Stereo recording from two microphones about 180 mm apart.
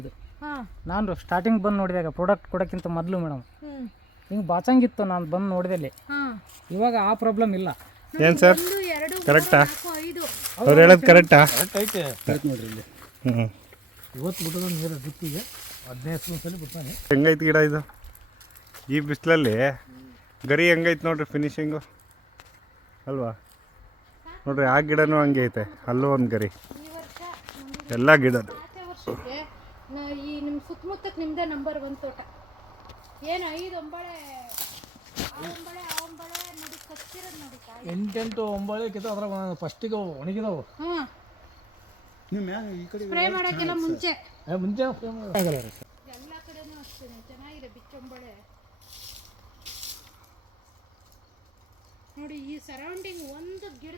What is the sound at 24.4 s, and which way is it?
Speech, 20° right (ahead or behind).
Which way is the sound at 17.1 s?
25° right (ahead or behind).